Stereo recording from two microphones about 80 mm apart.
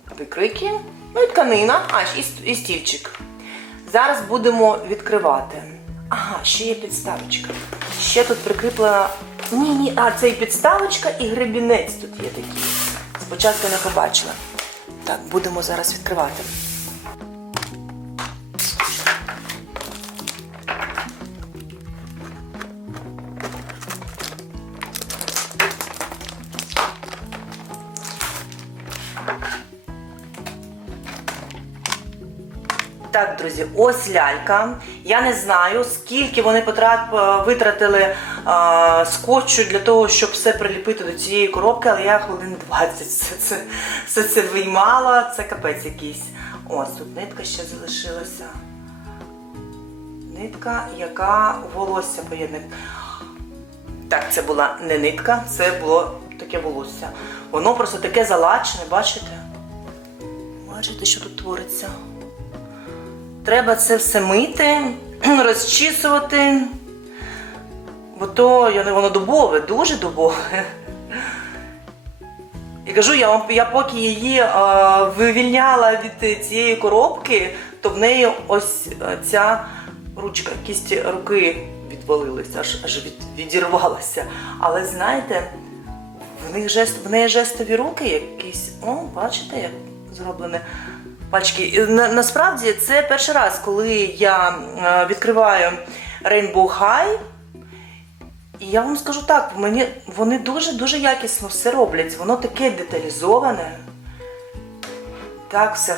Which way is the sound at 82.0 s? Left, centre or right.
Right.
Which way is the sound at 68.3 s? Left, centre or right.
Right.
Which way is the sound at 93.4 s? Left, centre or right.
Right.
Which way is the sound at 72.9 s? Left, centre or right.
Right.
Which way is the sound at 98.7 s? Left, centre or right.
Right.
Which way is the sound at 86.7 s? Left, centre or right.
Right.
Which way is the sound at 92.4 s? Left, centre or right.
Left.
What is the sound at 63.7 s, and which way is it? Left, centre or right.
A man's voice, right.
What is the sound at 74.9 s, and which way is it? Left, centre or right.
A man's voice, right.